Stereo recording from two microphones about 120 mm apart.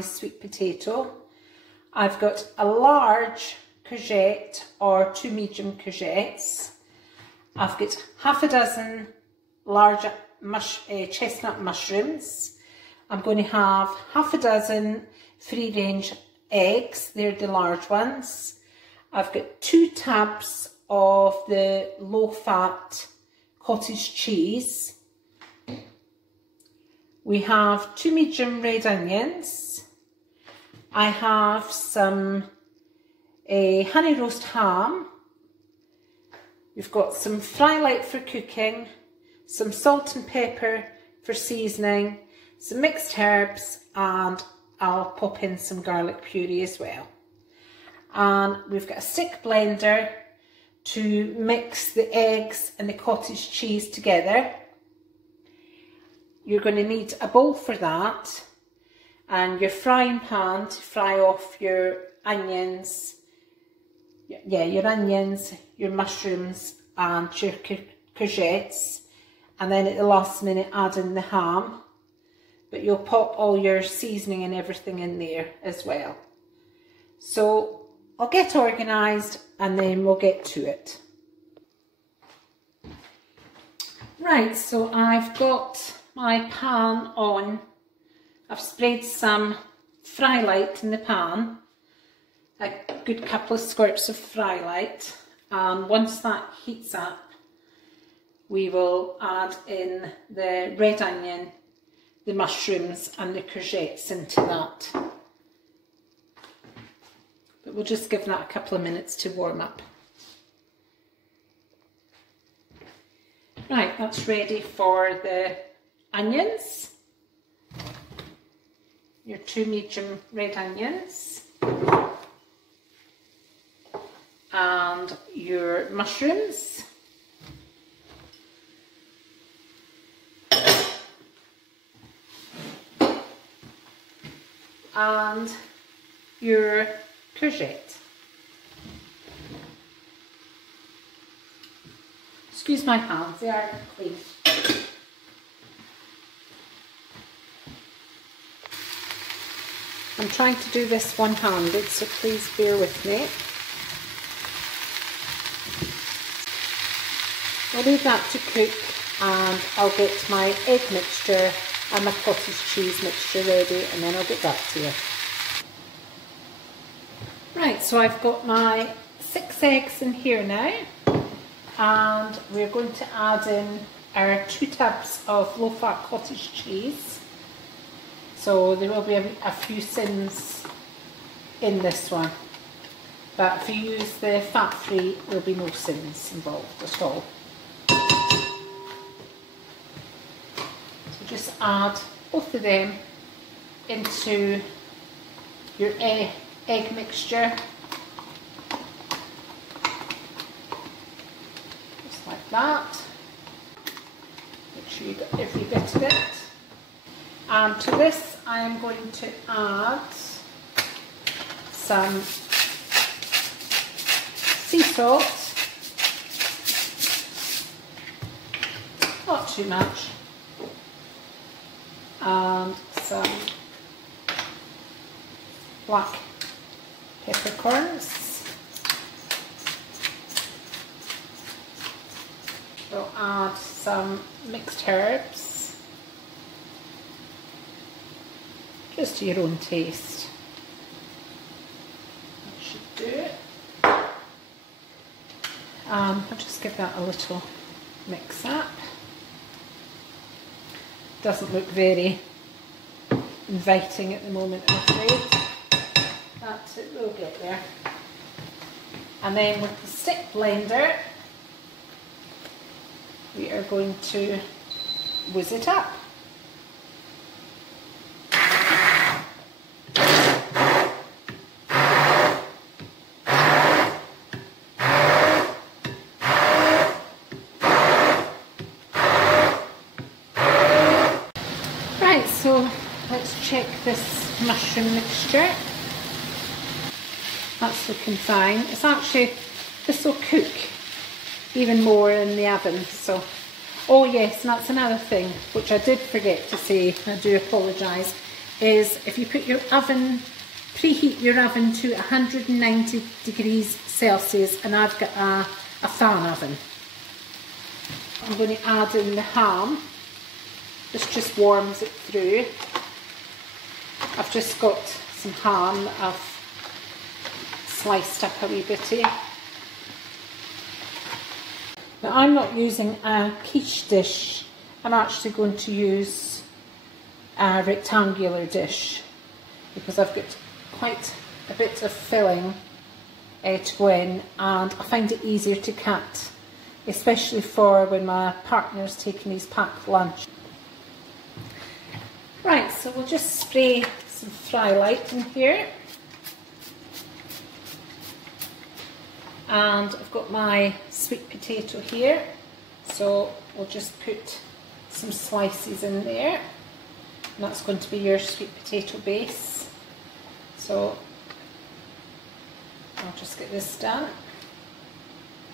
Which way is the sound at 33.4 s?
15° left (ahead or behind).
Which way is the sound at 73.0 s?
Centre (ahead or behind).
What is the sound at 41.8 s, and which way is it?
A woman's voice, 15° left (ahead or behind).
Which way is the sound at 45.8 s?
Centre (ahead or behind).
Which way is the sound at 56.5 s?
10° left (ahead or behind).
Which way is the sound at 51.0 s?
15° left (ahead or behind).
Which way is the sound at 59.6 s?
20° left (ahead or behind).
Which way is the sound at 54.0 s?
10° left (ahead or behind).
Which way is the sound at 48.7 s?
15° left (ahead or behind).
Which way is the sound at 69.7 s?
10° left (ahead or behind).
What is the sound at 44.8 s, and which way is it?
A woman's voice, 5° left (ahead or behind).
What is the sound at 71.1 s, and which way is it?
A woman's voice, centre (ahead or behind).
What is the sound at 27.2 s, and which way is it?
A woman's voice, 10° left (ahead or behind).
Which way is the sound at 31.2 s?
15° left (ahead or behind).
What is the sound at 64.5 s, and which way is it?
Speech, 25° left (ahead or behind).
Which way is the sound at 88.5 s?
Centre (ahead or behind).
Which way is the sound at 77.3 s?
5° left (ahead or behind).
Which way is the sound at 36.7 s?
15° left (ahead or behind).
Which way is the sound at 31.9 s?
20° left (ahead or behind).